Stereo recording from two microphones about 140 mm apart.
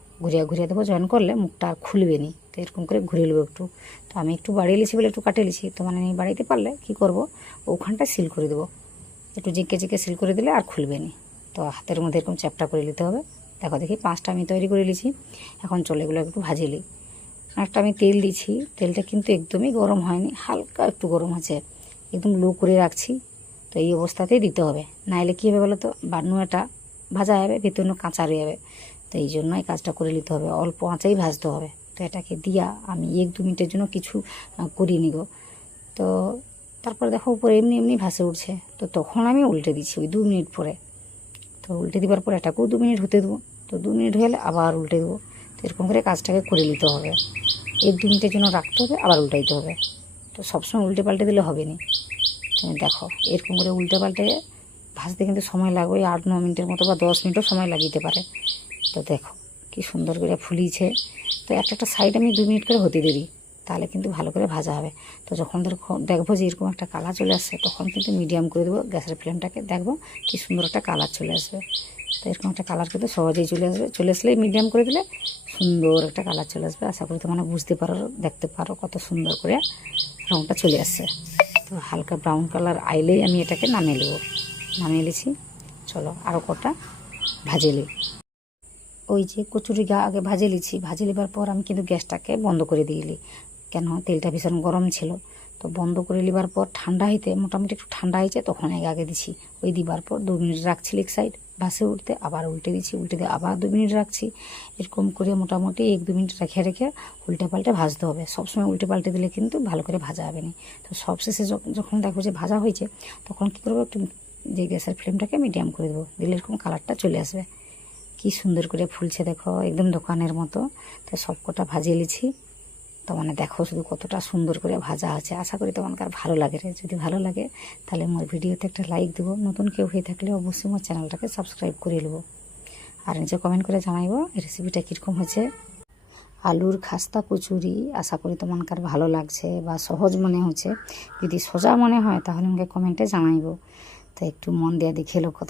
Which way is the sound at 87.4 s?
20° left (ahead or behind).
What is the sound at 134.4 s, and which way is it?
Speech, 15° left (ahead or behind).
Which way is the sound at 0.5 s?
15° left (ahead or behind).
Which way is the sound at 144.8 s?
25° left (ahead or behind).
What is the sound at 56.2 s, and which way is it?
Insect, 5° left (ahead or behind).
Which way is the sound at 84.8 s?
15° left (ahead or behind).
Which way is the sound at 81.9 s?
15° left (ahead or behind).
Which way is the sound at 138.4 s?
5° left (ahead or behind).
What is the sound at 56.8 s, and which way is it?
Chirp, 10° left (ahead or behind).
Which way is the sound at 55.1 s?
15° left (ahead or behind).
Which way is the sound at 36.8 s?
10° left (ahead or behind).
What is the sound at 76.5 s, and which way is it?
A man's voice, 15° left (ahead or behind).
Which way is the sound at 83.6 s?
Centre (ahead or behind).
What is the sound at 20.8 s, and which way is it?
Speech, 10° left (ahead or behind).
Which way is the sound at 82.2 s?
5° left (ahead or behind).